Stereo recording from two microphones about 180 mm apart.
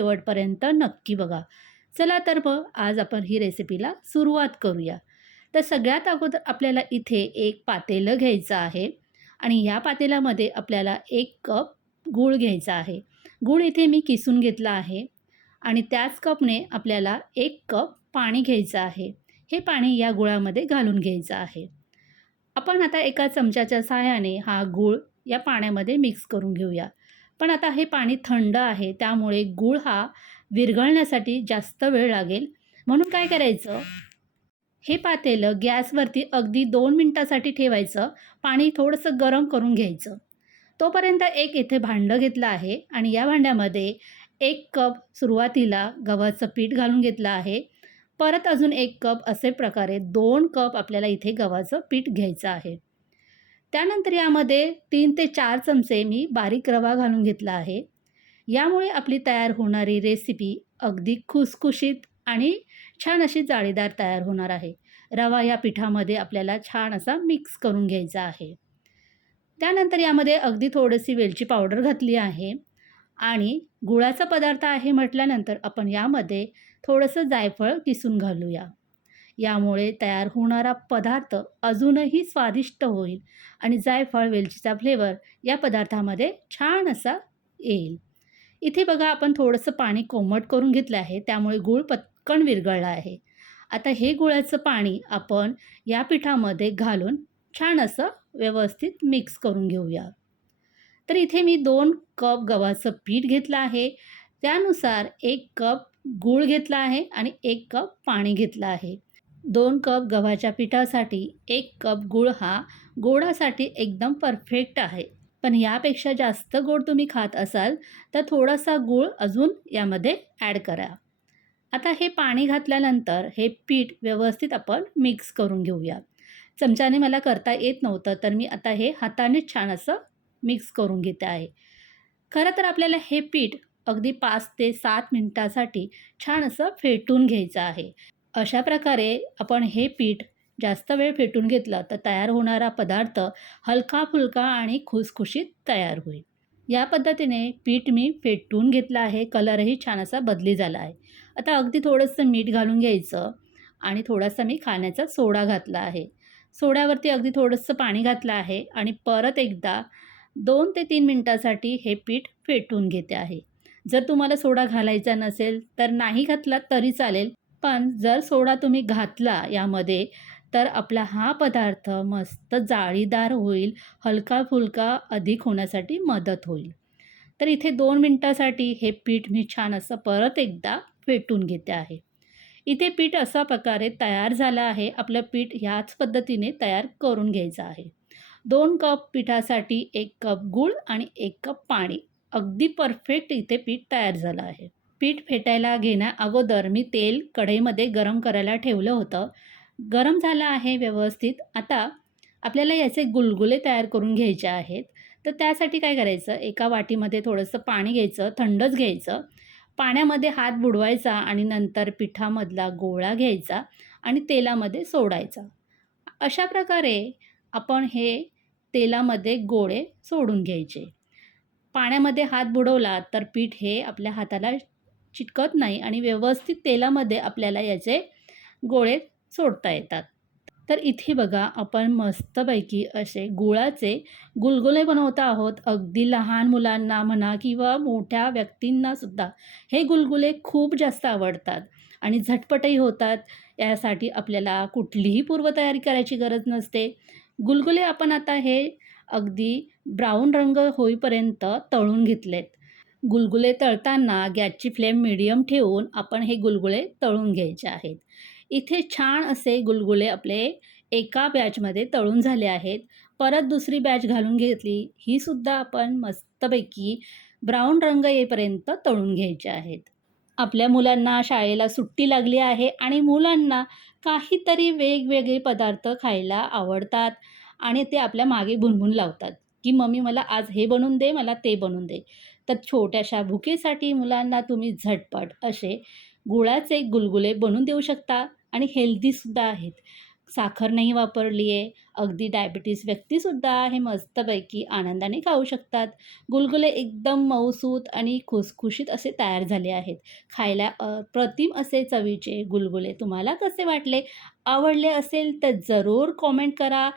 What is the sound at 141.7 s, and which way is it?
Speech, 35° right (ahead or behind).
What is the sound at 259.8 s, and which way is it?
Speech, 35° right (ahead or behind).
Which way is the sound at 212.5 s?
40° right (ahead or behind).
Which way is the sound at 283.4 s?
35° right (ahead or behind).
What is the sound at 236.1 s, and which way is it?
A woman's voice, 35° right (ahead or behind).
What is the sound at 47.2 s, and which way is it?
Speech, 45° right (ahead or behind).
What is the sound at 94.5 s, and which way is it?
Speech, 40° right (ahead or behind).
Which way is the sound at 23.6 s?
45° right (ahead or behind).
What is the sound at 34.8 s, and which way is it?
A woman's voice, 40° right (ahead or behind).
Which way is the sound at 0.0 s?
40° right (ahead or behind).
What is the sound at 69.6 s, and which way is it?
A woman's voice, 40° right (ahead or behind).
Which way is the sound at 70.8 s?
40° right (ahead or behind).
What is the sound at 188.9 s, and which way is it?
A woman's voice, 40° right (ahead or behind).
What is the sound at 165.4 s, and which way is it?
A woman's voice, 40° right (ahead or behind).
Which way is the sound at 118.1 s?
40° right (ahead or behind).